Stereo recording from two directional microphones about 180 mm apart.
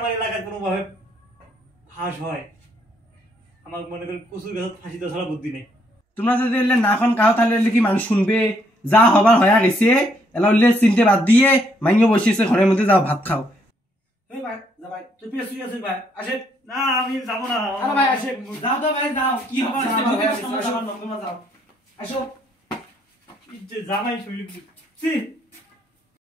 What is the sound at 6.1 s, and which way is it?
A man's voice, 10° left (ahead or behind).